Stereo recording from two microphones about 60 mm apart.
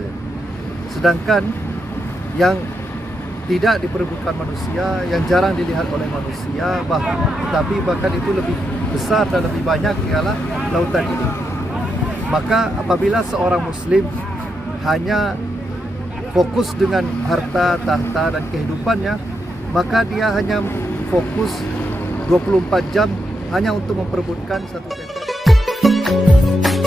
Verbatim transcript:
Sedangkan yang tidak diperebutkan manusia, yang jarang dilihat oleh manusia, bah, tapi bahkan itu lebih besar dan lebih banyak ialah lautan ini. Maka apabila seorang Muslim hanya fokus dengan harta, tahta dan kehidupannya, maka dia hanya fokus dua puluh empat jam hanya untuk memperebutkan satu tetes.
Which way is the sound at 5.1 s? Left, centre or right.
Centre.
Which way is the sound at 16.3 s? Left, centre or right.
Centre.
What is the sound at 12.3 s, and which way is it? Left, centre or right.
Speech, centre.